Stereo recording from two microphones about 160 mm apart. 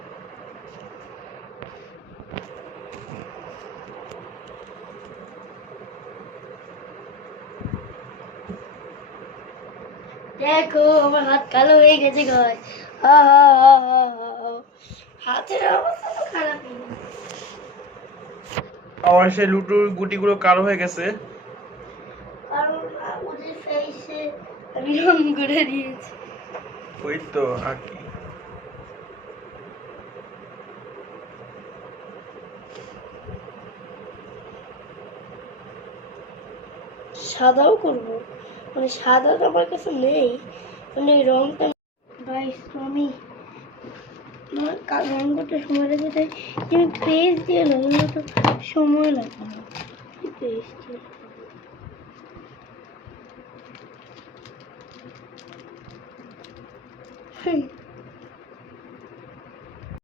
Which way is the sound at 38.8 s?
40° left (ahead or behind).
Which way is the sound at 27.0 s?
10° right (ahead or behind).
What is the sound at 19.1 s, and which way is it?
Speech, 10° right (ahead or behind).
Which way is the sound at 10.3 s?
90° left.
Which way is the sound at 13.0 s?
80° left.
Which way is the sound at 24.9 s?
50° left (ahead or behind).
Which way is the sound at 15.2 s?
90° left.